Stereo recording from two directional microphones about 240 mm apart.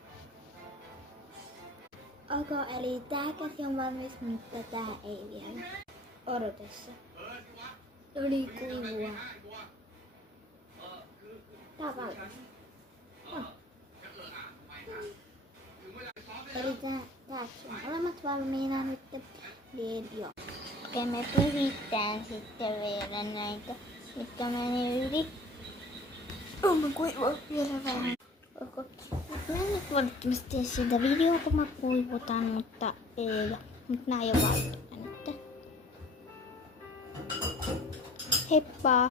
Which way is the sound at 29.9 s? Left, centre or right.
Left.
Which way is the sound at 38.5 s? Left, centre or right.
Left.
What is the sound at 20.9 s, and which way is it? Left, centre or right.
Speech, centre.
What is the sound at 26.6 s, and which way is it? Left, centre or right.
Speech, centre.